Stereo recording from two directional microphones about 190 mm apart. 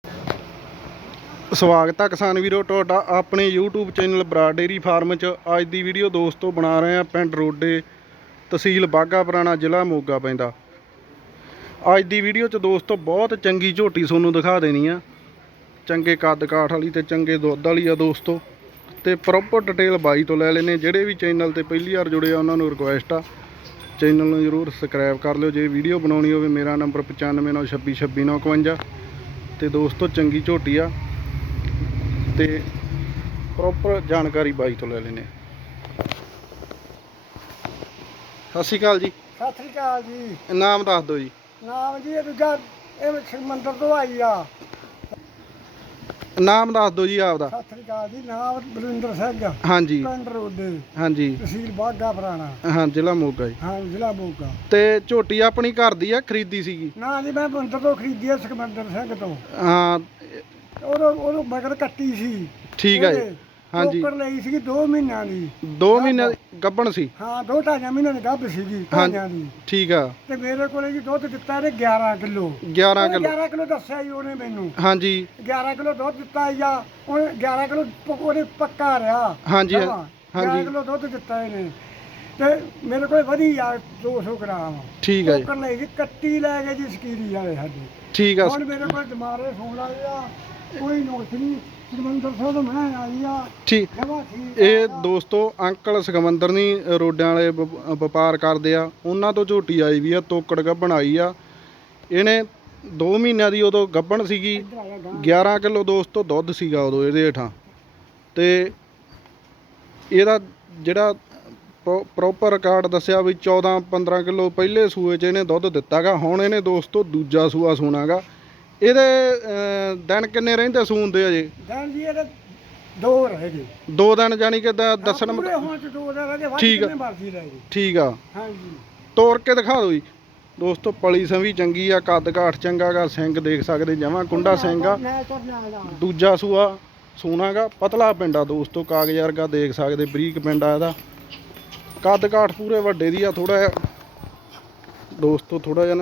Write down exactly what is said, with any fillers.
ਸਵਾਗਤ ਹੈ ਕਿਸਾਨ ਵੀਰੋ ਤੁਹਾਡਾ ਆਪਣੇ YouTube channel Brar dairy farm 'ਚ। ਅੱਜ ਦੀ ਵੀਡੀਓ ਦੋਸਤੋ ਬਣਾ ਰਹੇ ਹਾਂ ਪਿੰਡ ਰੋਡੇ, ਤਹਿਸੀਲ ਬਾਘਾ ਪੁਰਾਣਾ, ਜ਼ਿਲ੍ਹਾ ਮੋਗਾ ਪੈਂਦਾ। ਅੱਜ ਦੀ ਵੀਡੀਓ 'ਚ ਦੋਸਤੋ ਬਹੁਤ ਚੰਗੀ ਝੋਟੀ ਤੁਹਾਨੂੰ ਦਿਖਾ ਦੇਣੀ ਆ, ਚੰਗੇ ਕੱਦ ਕਾਠ ਵਾਲੀ ਤੇ ਚੰਗੇ ਦੁੱਧ ਵਾਲੀ ਆ ਦੋਸਤੋ। ਤੇ ਪ੍ਰੋਪਰ ਡਿਟੇਲ ਬਾਈ ਤੋਂ ਲੈ ਲੈਨੇ। ਜਿਹੜੇ ਵੀ ਚੈਨਲ ਤੇ ਪਹਿਲੀ ਵਾਰ ਜੁੜੇ ਆ ਉਹਨਾਂ ਨੂੰ ਰਿਕੁਐਸਟ ਆ ਚੈਨਲ ਨੂੰ ਜ਼ਰੂਰ ਸਬਸਕ੍ਰਾਈਬ ਕਰ ਲਿਓ। ਜੇ ਵੀਡੀਓ ਬਣਾਉਣੀ ਹੋਵੇ ਮੇਰਾ ਨੰਬਰ ਪਚਾਨਵੇਂ ਨੌ ਛੱਬੀ ਛੱਬੀ ਨੌ ਇਕਵੰਜਾ। ਤੇ ਦੋਸਤੋ ਚੰਗੀ ਝੋਟੀ ਆ ਤੇ ਪ੍ਰੋਪਰ ਜਾਣਕਾਰੀ ਬਾਈ ਤੋਂ ਲੈ ਲੈਨੇ। ਸਤਿ ਸ਼੍ਰੀ ਅਕਾਲ ਜੀ। ਸਤਿ ਸ਼੍ਰੀ ਅਕਾਲ ਜੀ। ਨਾਮ ਦੱਸ ਦਿਓ ਜੀ। ਨਾਮ ਜੀ ਇਹ ਦੂਜਾ ਇਹ ਸ਼ਰਮੰਦਰ ਤੋਂ ਆਈ ਆ। ਨਾਮ ਦੱਸ ਦਿਓ ਜੀ ਆਪਦਾ। ਸਤਿ ਸ਼੍ਰੀ ਅਕਾਲ ਜੀ। ਨਾਮ ਬਲਵਿੰਦਰ ਸਿੰਘ। ਹਾਂਜੀ। ਪਿੰਡ ਰੋਡੇ। ਹਾਂਜੀ। ਤਹਿਸੀਲ ਬਾਘਾ ਪੁਰਾਣਾ। ਹਾਂ, ਜ਼ਿਲ੍ਹਾ ਮੋਗਾ ਜੀ। ਹਾਂ, ਜ਼ਿਲ੍ਹਾ ਮੋਗਾ। ਤੇ ਝੋਟੀ ਆਪਣੀ ਘਰ ਦੀ ਆ ਖਰੀਦੀ ਸੀਗੀ? ਨਾ ਜੀ, ਮੈਂ ਬਲਵਿੰਦਰ ਤੋਂ ਖਰੀਦੀ ਆ, ਸ਼ਰਮੰਦਰ ਸਿੰਘ ਤੋਂ। ਹਾਂ, ਉਦੋਂ ਉਦੋਂ ਮਗਰ ਕੱਟੀ ਸੀ। ਠੀਕ ਹੈ ਜੀ। ਹਾਂਜੀ, ਟੋਕਰ ਲਈ ਸੀਗੀ ਦੋ ਮਹੀਨਿਆਂ ਦੀ। ਦੋ ਮਹੀਨਿਆਂ ਦੀ ਗੱਭਣ ਸੀ? ਹਾਂ, ਦੋ ਢਾਈਆਂ ਮਹੀਨਿਆਂ ਦੀ ਗੱਭ ਸੀਗੀ ਢਾਈਆਂ ਦੀ। ਠੀਕ ਆ। ਤੇ ਮੇਰੇ ਕੋਲੇ ਜੀ ਦੁੱਧ ਦਿੱਤਾ ਇਹਨੇ ਗਿਆਰਾਂ ਕਿਲੋ। ਗਿਆਰਾਂ ਕਿਲੋ ਗਿਆਰਾਂ ਕਿਲੋ ਦੱਸਿਆ ਜੀ ਉਹਨੇ ਮੈਨੂੰ। ਹਾਂਜੀ, ਗਿਆਰਾਂ ਕਿਲੋ ਦੁੱਧ ਦਿੱਤਾ ਜਾਂ ਉਹਨੇ ਗਿਆਰਾਂ ਕਿਲੋ ਉਹਨੇ ਪੱਕਾ ਰਿਹਾ। ਹਾਂਜੀ ਗਿਆਰਾਂ ਕਿਲੋ ਦੁੱਧ ਦਿੱਤਾ ਇਹਨੇ ਤੇ ਮੇਰੇ ਕੋਲ ਵਧੀ ਆ ਦੋ ਸੌ ਗ੍ਰਾਮ। ਠੀਕ ਹੈ ਜੀ। ਟੋਕਰ ਲਈ ਜੀ ਕੱਟੀ ਲੈ ਗਏ ਜੀ ਸਕੀਰੀ ਵਾਲੇ ਸਾਡੇ। ਠੀਕ ਆ। ਹੁਣ ਮੇਰੇ ਕੋਲ ਜਮਾਰੇ ਸੋਣ ਵਾਲੇ ਆ, ਕੋਈ ਨੋਟ ਨਹੀਂ। ਸੁਖਮੰਦਰ ਸਿੰਘ ਤੋਂ ਮੈਂ ਆਈ ਆ। ਠੀਕ। ਇਹ ਦੋਸਤੋ ਅੰਕਲ ਸੁਖਮੰਦਰ ਨਹੀਂ ਰੋਡਿਆਂ ਵਾਲੇ ਵਪਾਰ ਕਰਦੇ ਆ, ਉਹਨਾਂ ਤੋਂ ਝੋਟੀ ਆਈ ਵੀ ਆ, ਤੋਕੜ ਗੱਭਣ ਆਈ ਆ। ਇਹਨੇ ਦੋ ਮਹੀਨਿਆਂ ਦੀ ਉਦੋਂ ਗੱਭਣ ਸੀਗੀ। ਗਿਆਰਾਂ ਕਿਲੋ ਦੋਸਤੋ ਦੁੱਧ ਸੀਗਾ ਉਦੋਂ ਇਹਦੇ ਹੇਠਾਂ। ਤੇ ਇਹਦਾ ਜਿਹੜਾ ਪ੍ਰੋਪਰ ਰਿਕਾਰਡ ਦੱਸਿਆ ਵੀ ਚੌਦਾਂ ਪੰਦਰਾਂ ਕਿਲੋ ਪਹਿਲੇ ਸੂਏ 'ਚ ਇਹਨੇ ਦੁੱਧ ਦਿੱਤਾ ਗਾ। ਹੁਣ ਇਹਨੇ ਦੋਸਤੋ ਦੂਜਾ ਸੂਆ ਸੋਣਾ ਗਾ। ਇਹਦੇ ਦਿਨ ਕਿੰਨੇ ਰਹਿੰਦੇ ਸੂਣਦੇ ਅਜੇ? ਦਿਨ ਜੀ ਇਹਦੇ ਦੋ ਰਹਿ ਗਏ। ਦੋ ਦਿਨ ਜਾਨੀ ਕਿ ਦੱਸਣ। ਠੀਕ ਆ। ਠੀਕ ਆ। ਹਾਂਜੀ, ਤੋੜ ਕੇ ਦਿਖਾ ਦਿਓ ਜੀ ਦੋਸਤੋ। ਪਲੀ ਸੰਵੀ ਚੰਗੀ ਆ, ਕੱਦ ਕਾਠ ਚੰਗਾ ਗਾ, ਸਿੰਘ ਦੇਖ ਸਕਦੇ ਜਮਾਂ ਕੁੰਡਾ ਸਿੰਘ ਆ। ਦੂਜਾ ਸੂਆ ਸੋਨਾ ਗਾ। ਪਤਲਾ ਪਿੰਡਾ ਦੋਸਤੋ, ਕਾਗਜ਼ ਵਰਗਾ ਦੇਖ ਸਕਦੇ, ਬਰੀਕ ਪਿੰਡਾ ਇਹਦਾ। ਕੱਦ ਕਾਠ ਪੂਰੇ ਵੱਡੇ ਦੀ ਆ। ਥੋੜਾ ਜਿਹਾ ਦੋਸਤੋ ਥੋੜਾ ਜਿਹਾ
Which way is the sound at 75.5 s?
10° left (ahead or behind).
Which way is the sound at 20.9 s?
5° left (ahead or behind).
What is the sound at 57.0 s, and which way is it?
Speech, 10° left (ahead or behind).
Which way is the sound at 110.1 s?
5° right (ahead or behind).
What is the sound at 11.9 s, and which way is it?
Speech, 5° left (ahead or behind).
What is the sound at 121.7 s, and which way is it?
Speech, 10° left (ahead or behind).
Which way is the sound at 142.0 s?
Centre (ahead or behind).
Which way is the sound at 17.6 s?
5° left (ahead or behind).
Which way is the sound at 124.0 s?
10° right (ahead or behind).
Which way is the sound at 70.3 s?
10° left (ahead or behind).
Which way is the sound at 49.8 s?
Centre (ahead or behind).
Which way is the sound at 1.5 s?
10° right (ahead or behind).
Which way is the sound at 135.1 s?
45° right (ahead or behind).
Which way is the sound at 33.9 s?
Centre (ahead or behind).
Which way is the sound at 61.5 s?
5° left (ahead or behind).